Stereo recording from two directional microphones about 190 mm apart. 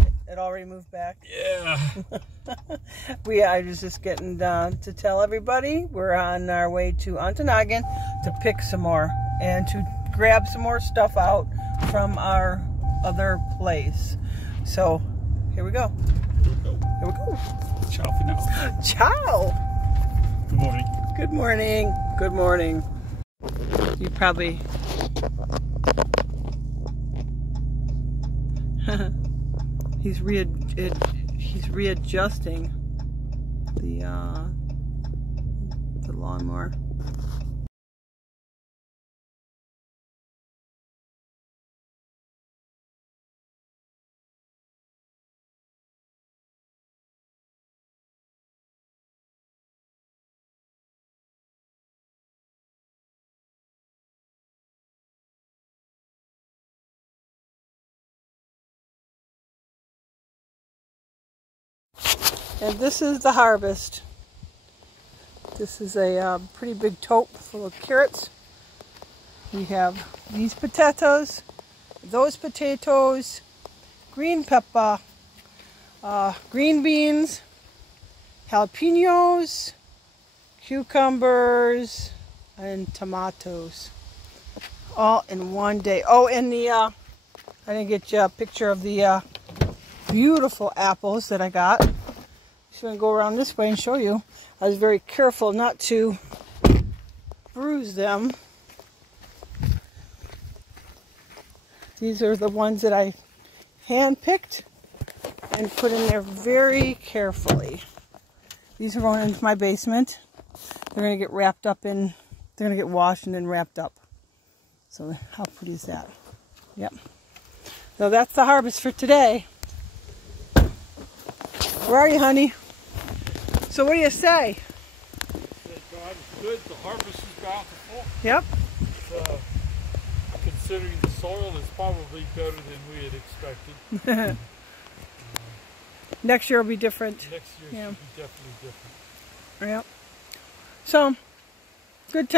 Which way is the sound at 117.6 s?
5° right (ahead or behind).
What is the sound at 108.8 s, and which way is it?
Speech, 15° left (ahead or behind).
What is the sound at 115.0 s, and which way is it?
Speech, 15° left (ahead or behind).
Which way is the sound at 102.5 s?
25° right (ahead or behind).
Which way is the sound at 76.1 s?
Centre (ahead or behind).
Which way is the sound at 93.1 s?
25° right (ahead or behind).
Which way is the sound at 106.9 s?
5° right (ahead or behind).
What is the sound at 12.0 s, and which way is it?
Speech, 10° right (ahead or behind).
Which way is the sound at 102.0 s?
10° right (ahead or behind).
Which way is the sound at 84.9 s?
5° right (ahead or behind).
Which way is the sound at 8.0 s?
15° right (ahead or behind).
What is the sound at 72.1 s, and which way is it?
Speech, centre (ahead or behind).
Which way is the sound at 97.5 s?
10° right (ahead or behind).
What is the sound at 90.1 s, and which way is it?
Speech, 20° right (ahead or behind).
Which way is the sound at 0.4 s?
15° right (ahead or behind).